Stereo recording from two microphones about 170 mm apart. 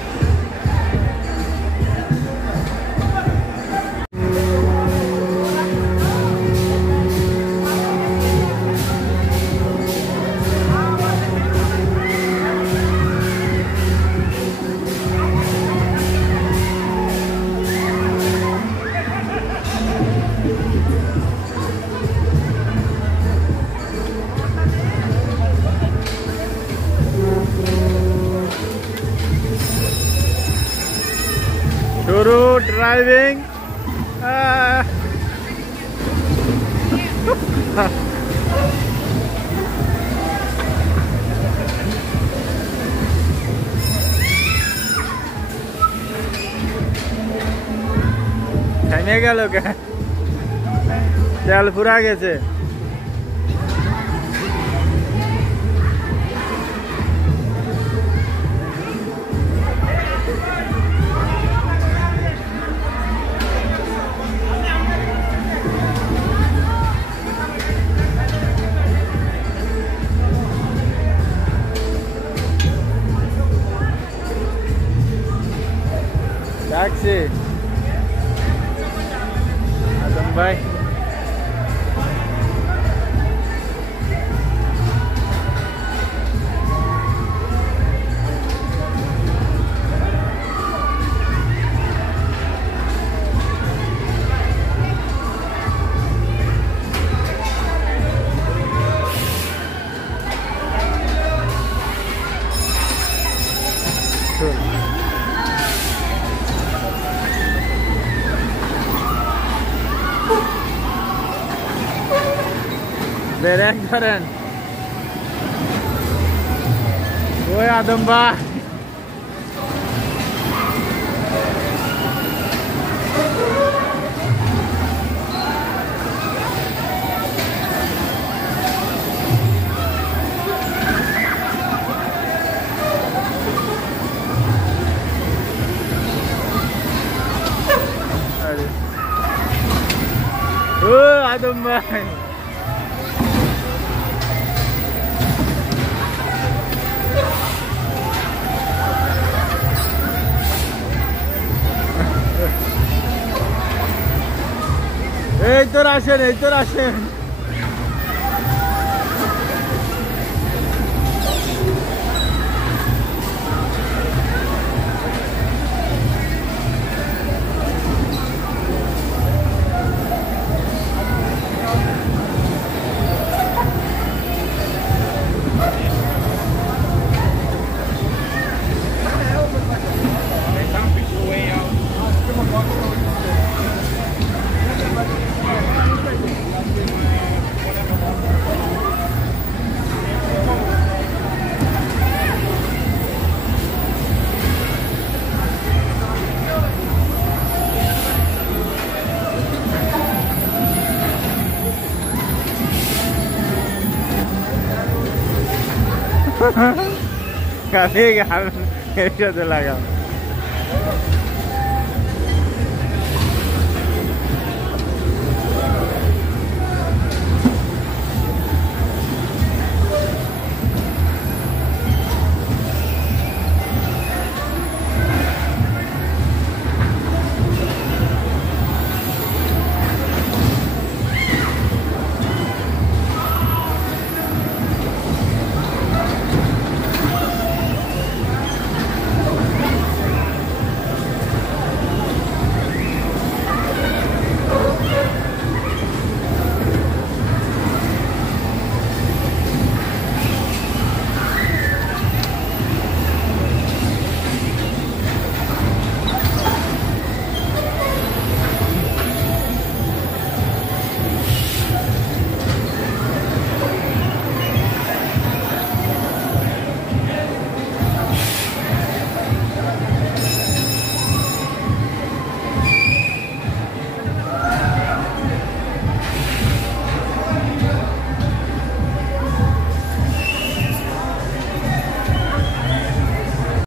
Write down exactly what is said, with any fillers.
Guru driving. Uh. Thenge gelo ke? Tel pura geche. Taxi. Adam bhai. Sure. Berek keren. Woi Adam Bah. Oh Adam Bah. এই তোর আসেন এই তোর আসেন Kami kan kerja tu lagi.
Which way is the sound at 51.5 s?
15° left (ahead or behind).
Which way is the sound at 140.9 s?
10° left (ahead or behind).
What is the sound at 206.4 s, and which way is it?
Music, 20° left (ahead or behind).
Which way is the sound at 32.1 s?
10° left (ahead or behind).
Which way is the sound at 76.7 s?
20° left (ahead or behind).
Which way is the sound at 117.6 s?
5° left (ahead or behind).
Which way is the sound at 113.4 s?
20° left (ahead or behind).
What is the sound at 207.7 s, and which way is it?
Speech, 15° left (ahead or behind).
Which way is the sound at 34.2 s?
10° left (ahead or behind).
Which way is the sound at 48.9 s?
5° left (ahead or behind).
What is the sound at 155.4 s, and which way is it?
Speech, 15° left (ahead or behind).